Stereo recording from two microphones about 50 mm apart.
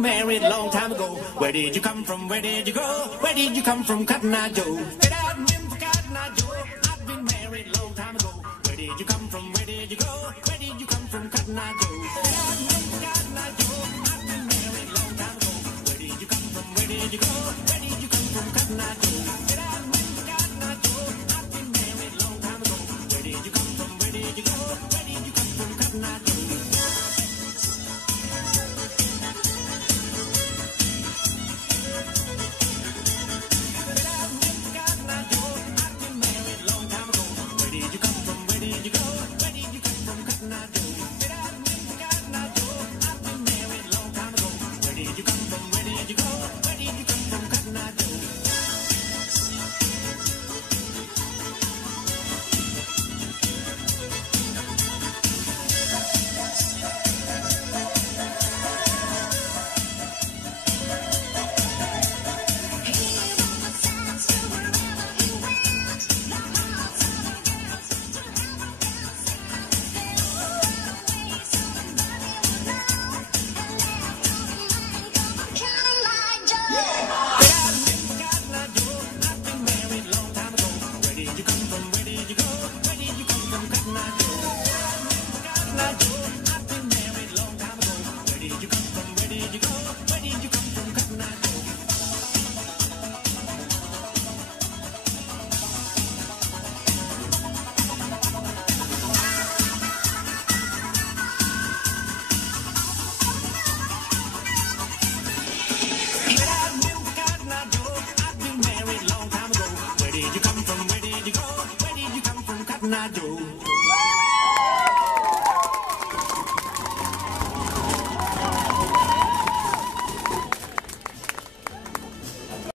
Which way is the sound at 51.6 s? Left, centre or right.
Left.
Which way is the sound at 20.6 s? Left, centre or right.
Left.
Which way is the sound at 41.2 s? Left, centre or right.
Left.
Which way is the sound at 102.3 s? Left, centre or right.
Left.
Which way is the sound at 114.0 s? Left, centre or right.
Centre.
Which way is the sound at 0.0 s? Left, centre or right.
Left.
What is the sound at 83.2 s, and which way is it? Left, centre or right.
Music, left.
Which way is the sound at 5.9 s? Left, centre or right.
Left.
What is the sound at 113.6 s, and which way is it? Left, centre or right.
Music, centre.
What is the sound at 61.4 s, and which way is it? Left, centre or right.
Music, left.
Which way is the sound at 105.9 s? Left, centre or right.
Left.